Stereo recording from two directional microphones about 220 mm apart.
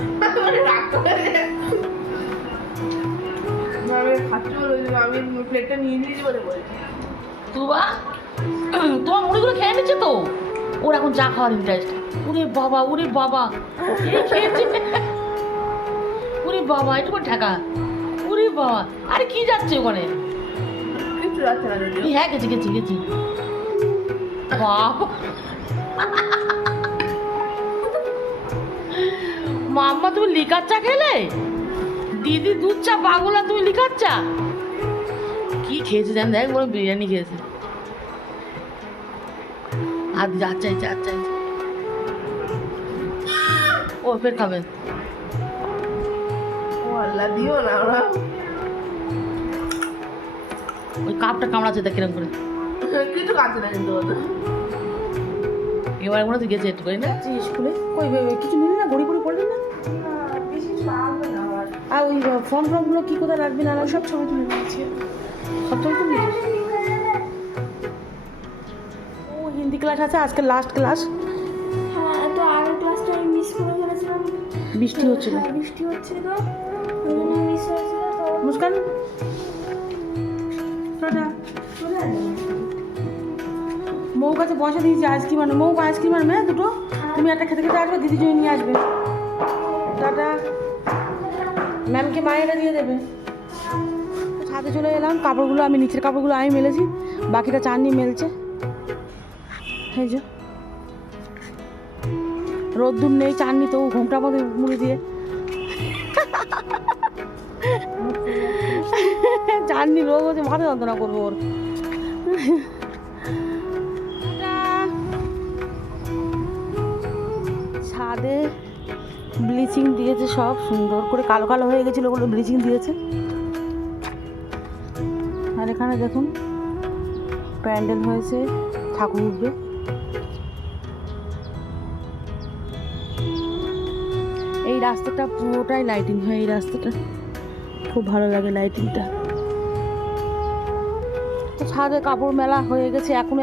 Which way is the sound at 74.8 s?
25° right (ahead or behind).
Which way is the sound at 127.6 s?
10° right (ahead or behind).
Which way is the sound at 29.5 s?
Centre (ahead or behind).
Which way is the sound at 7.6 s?
5° left (ahead or behind).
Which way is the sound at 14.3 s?
5° left (ahead or behind).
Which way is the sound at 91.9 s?
Centre (ahead or behind).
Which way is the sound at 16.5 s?
Centre (ahead or behind).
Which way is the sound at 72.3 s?
25° right (ahead or behind).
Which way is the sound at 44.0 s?
Centre (ahead or behind).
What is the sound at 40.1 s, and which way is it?
Music, centre (ahead or behind).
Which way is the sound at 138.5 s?
15° right (ahead or behind).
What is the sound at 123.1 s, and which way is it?
Music, centre (ahead or behind).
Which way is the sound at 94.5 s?
5° right (ahead or behind).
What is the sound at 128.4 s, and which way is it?
Speech, centre (ahead or behind).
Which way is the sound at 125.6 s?
15° right (ahead or behind).